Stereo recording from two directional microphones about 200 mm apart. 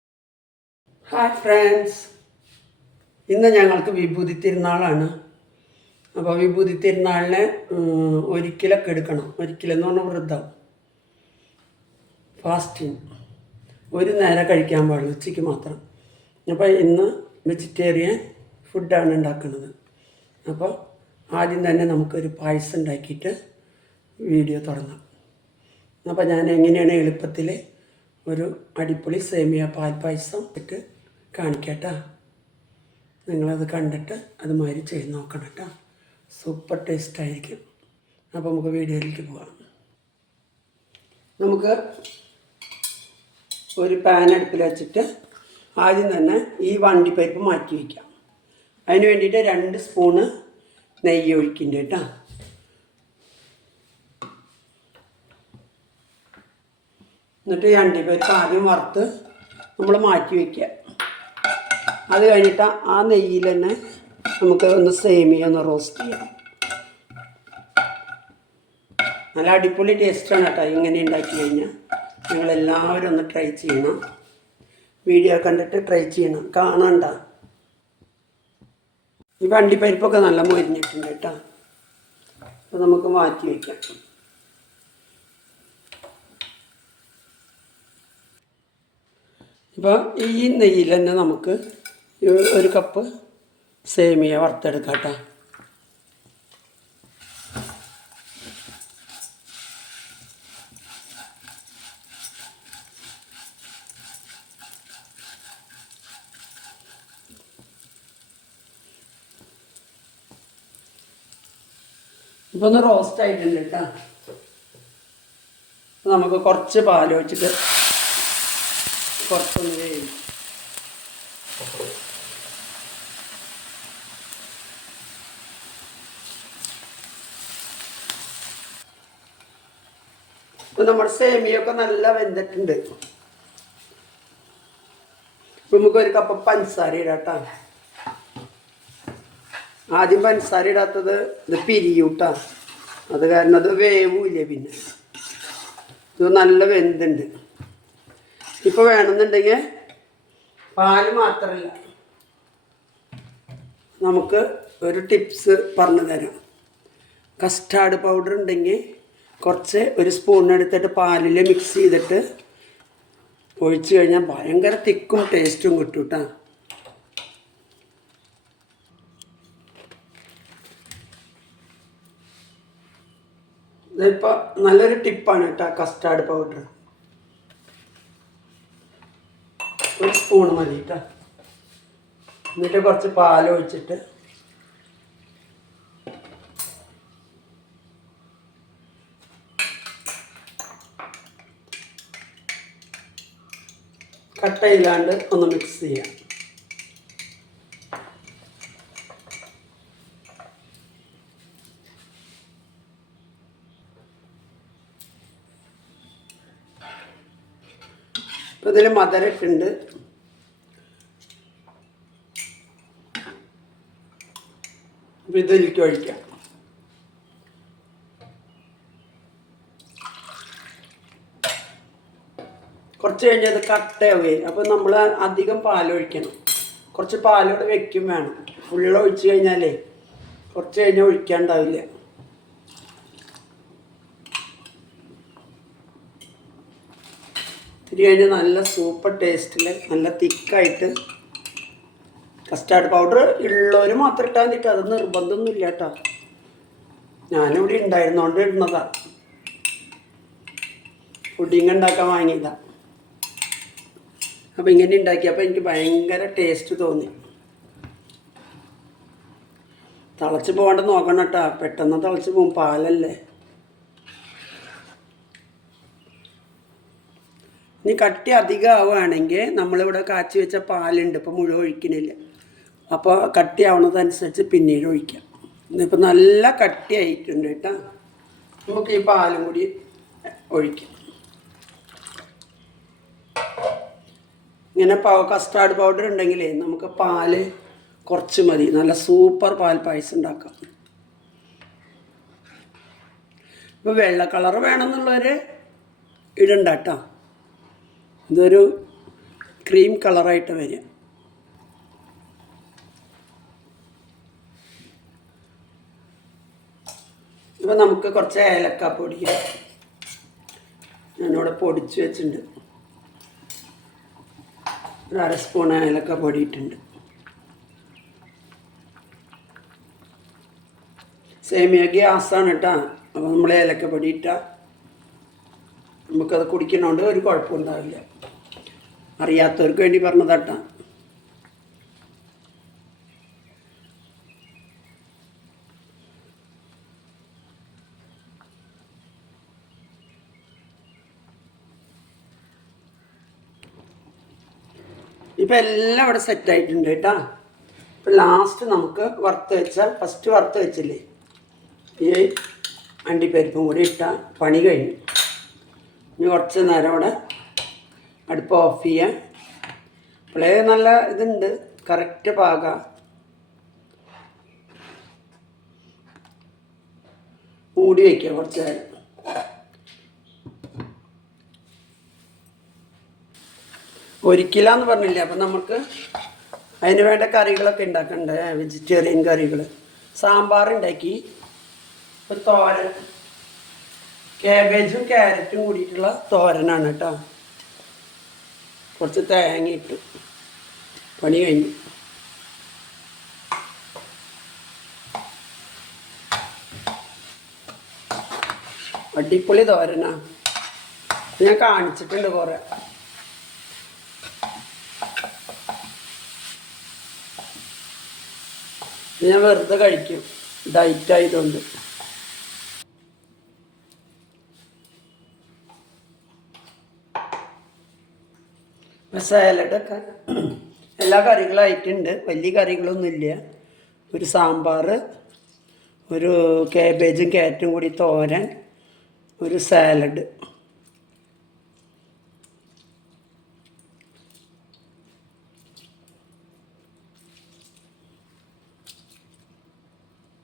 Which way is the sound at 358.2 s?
25° left (ahead or behind).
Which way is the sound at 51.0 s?
45° right (ahead or behind).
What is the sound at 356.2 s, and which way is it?
Speech, 30° left (ahead or behind).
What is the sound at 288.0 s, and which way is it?
Speech, 35° left (ahead or behind).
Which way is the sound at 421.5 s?
25° left (ahead or behind).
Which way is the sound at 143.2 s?
20° left (ahead or behind).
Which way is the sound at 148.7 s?
20° left (ahead or behind).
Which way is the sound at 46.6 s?
40° right (ahead or behind).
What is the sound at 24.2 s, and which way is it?
Speech, 10° right (ahead or behind).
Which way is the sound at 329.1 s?
45° left (ahead or behind).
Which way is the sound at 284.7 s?
25° left (ahead or behind).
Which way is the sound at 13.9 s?
10° right (ahead or behind).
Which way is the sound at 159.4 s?
35° left (ahead or behind).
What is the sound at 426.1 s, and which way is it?
Speech, 25° left (ahead or behind).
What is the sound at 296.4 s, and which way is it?
Speech, 45° left (ahead or behind).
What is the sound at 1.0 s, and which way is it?
Speech, 10° right (ahead or behind).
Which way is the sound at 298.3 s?
40° left (ahead or behind).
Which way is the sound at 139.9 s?
25° left (ahead or behind).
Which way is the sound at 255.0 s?
45° left (ahead or behind).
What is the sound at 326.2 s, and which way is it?
Speech, 25° left (ahead or behind).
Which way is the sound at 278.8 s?
15° left (ahead or behind).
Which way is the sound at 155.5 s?
50° left (ahead or behind).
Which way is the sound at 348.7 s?
20° left (ahead or behind).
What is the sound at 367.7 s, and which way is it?
Speech, 20° left (ahead or behind).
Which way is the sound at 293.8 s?
45° left (ahead or behind).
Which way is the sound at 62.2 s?
45° right (ahead or behind).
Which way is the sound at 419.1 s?
20° left (ahead or behind).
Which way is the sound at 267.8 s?
40° left (ahead or behind).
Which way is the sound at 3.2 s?
5° right (ahead or behind).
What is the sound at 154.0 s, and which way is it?
Speech, 35° left (ahead or behind).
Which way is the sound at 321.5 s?
35° left (ahead or behind).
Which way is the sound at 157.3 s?
45° left (ahead or behind).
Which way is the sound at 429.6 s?
35° left (ahead or behind).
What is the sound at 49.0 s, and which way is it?
Speech, 40° right (ahead or behind).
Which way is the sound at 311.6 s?
35° left (ahead or behind).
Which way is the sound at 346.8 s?
30° left (ahead or behind).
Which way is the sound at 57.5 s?
50° right (ahead or behind).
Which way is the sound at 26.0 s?
10° right (ahead or behind).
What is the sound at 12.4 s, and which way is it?
Speech, 5° right (ahead or behind).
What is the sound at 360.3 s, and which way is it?
Speech, 30° left (ahead or behind).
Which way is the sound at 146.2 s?
20° left (ahead or behind).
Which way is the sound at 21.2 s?
10° right (ahead or behind).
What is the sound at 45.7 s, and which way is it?
Speech, 50° right (ahead or behind).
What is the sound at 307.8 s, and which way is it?
Speech, 30° left (ahead or behind).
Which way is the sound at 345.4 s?
35° left (ahead or behind).